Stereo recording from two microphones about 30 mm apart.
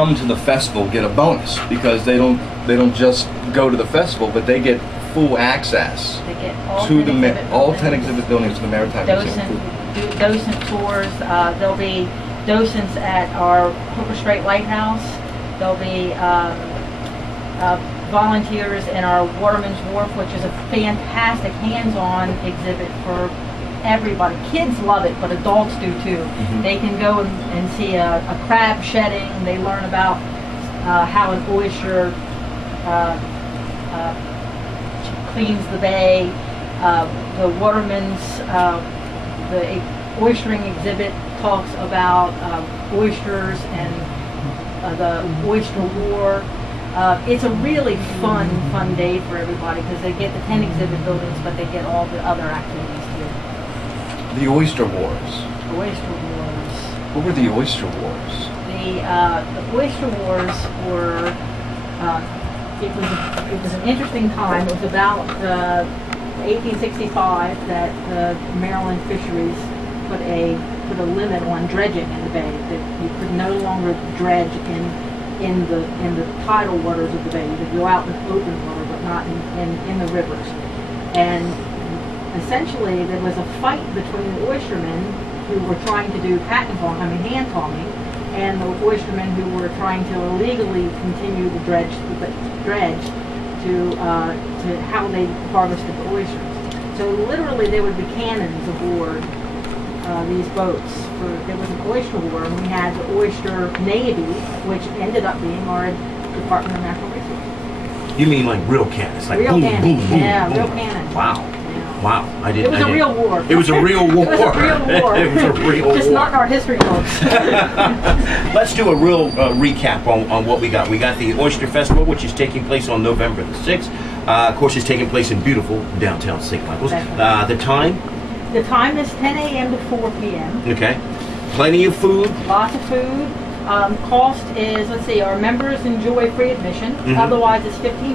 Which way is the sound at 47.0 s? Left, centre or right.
Centre.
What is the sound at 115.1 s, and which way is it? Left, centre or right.
Speech, centre.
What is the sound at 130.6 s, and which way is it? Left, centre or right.
Speech, centre.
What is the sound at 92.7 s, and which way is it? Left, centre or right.
Speech, centre.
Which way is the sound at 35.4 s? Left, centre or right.
Centre.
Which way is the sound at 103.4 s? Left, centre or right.
Centre.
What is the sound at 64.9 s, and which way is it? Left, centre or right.
Speech, centre.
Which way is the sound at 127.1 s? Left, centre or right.
Centre.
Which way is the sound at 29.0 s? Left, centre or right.
Centre.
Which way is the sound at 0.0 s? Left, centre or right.
Centre.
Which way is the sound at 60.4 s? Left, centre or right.
Right.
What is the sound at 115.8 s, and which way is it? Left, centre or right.
Speech, centre.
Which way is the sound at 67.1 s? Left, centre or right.
Right.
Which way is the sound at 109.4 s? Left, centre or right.
Centre.